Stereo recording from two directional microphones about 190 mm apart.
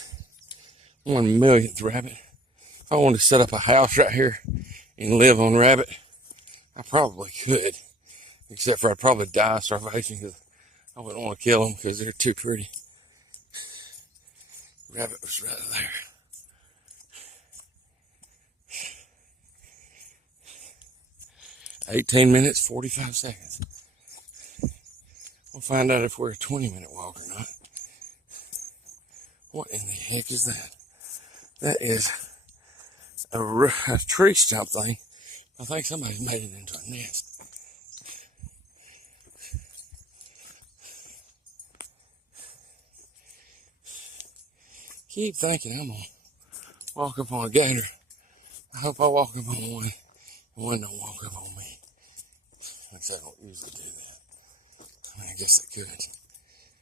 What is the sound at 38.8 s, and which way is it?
Music, 45° right (ahead or behind).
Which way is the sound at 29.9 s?
20° right (ahead or behind).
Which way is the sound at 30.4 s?
15° right (ahead or behind).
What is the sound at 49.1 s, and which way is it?
Speech, 50° right (ahead or behind).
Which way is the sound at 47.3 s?
40° right (ahead or behind).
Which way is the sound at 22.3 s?
45° right (ahead or behind).